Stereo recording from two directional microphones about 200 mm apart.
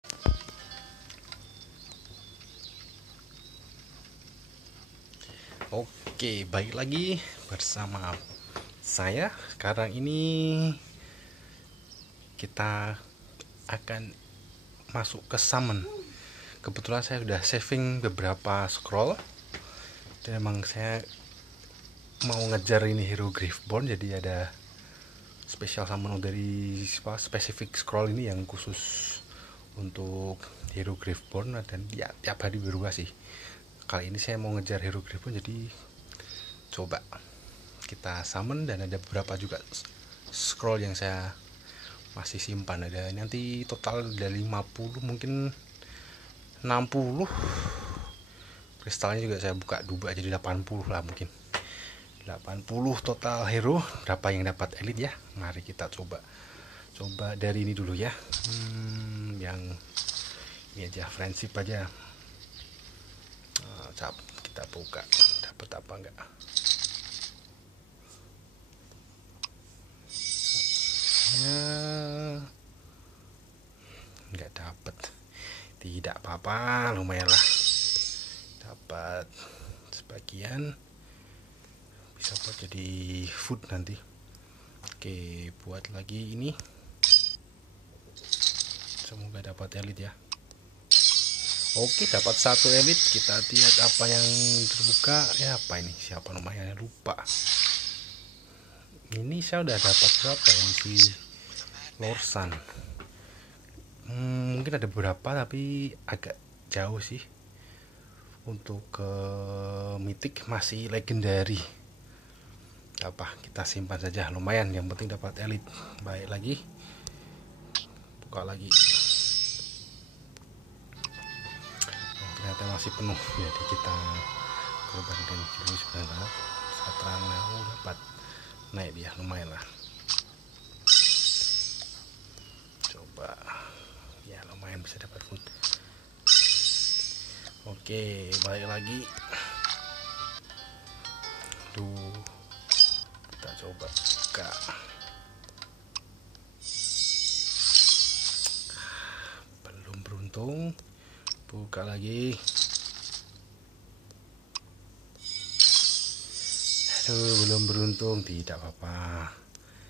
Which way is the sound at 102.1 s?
10° right (ahead or behind).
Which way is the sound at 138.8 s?
40° right (ahead or behind).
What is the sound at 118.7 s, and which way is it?
Speech, 35° right (ahead or behind).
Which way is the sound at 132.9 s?
10° right (ahead or behind).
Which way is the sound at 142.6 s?
35° right (ahead or behind).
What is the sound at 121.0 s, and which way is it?
Music, 30° right (ahead or behind).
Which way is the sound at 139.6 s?
35° right (ahead or behind).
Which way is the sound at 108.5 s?
5° right (ahead or behind).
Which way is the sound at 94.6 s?
30° right (ahead or behind).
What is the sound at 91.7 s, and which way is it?
Speech, 10° right (ahead or behind).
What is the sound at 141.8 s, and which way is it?
Speech, 35° right (ahead or behind).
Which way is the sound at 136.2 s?
35° right (ahead or behind).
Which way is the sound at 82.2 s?
10° right (ahead or behind).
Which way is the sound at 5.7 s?
Centre (ahead or behind).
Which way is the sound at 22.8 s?
10° right (ahead or behind).